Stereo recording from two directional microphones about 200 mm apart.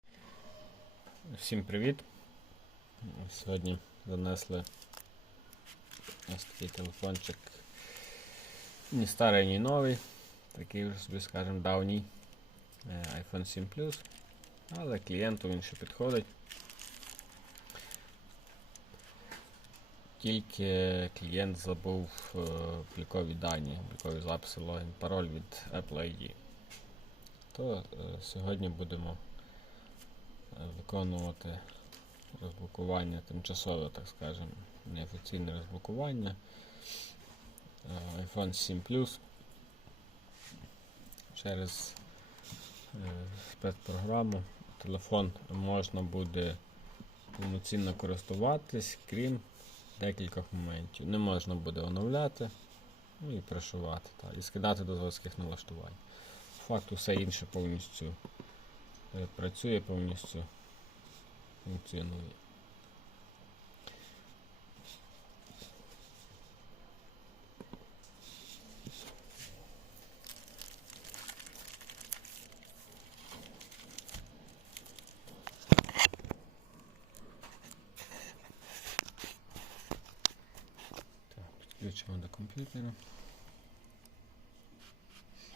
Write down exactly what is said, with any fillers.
Всім привіт! Сьогодні занесли ось такий телефончик, ні старий, ні новий, такий вже собі, скажімо, давній айфон сім плюс, але клієнту він ще підходить. Тільки клієнт забув облікові дані, облікові записи, логін, пароль від Apple ай ді. То е, сьогодні будемо виконувати розблокування, тимчасове, так скажемо, неофіційне розблокування айфон сім плюс через е, спецпрограму. Телефон можна буде повноцінно користуватись, крім декількох моментів. Не можна буде оновляти, ну і пришивати, так, і скидати до заводських налаштувань. Факт, усе інше повністю е, працює, повністю функціонує. Так, підключимо до комп'ютера.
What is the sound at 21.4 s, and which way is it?
Speech, 10° left (ahead or behind).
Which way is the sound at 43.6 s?
40° left (ahead or behind).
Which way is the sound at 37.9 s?
25° left (ahead or behind).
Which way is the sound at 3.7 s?
20° left (ahead or behind).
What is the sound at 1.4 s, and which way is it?
Speech, 5° left (ahead or behind).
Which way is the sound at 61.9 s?
35° left (ahead or behind).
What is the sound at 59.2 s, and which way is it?
Speech, 35° left (ahead or behind).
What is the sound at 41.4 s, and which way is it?
Speech, 25° left (ahead or behind).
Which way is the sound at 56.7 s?
35° left (ahead or behind).